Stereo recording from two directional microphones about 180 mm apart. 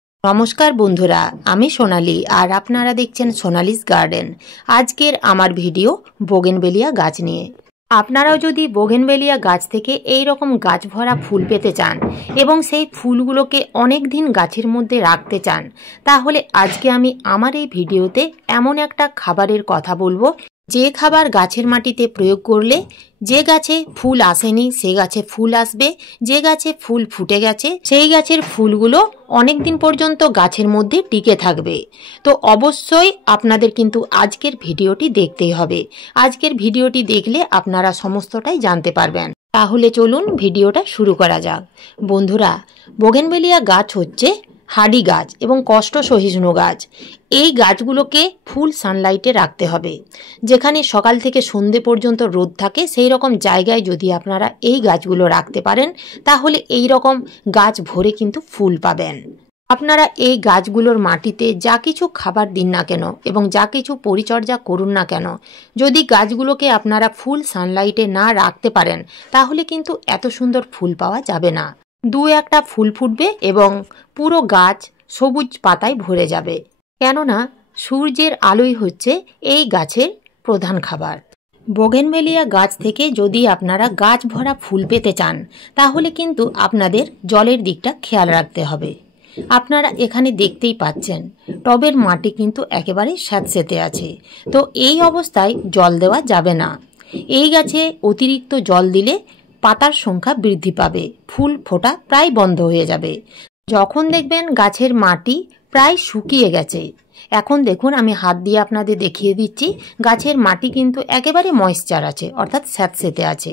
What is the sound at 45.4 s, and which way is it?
Speech, 20° left (ahead or behind).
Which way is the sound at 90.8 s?
25° left (ahead or behind).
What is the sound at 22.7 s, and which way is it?
A woman's voice, 20° left (ahead or behind).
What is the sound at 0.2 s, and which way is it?
Speech, 20° left (ahead or behind).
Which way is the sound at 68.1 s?
25° left (ahead or behind).